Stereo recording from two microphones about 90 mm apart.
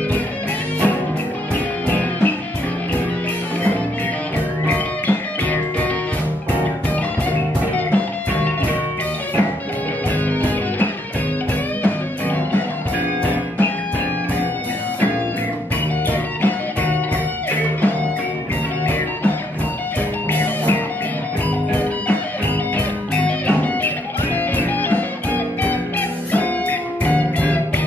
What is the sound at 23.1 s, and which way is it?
Music, 15° left (ahead or behind).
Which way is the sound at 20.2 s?
20° left (ahead or behind).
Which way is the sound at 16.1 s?
20° left (ahead or behind).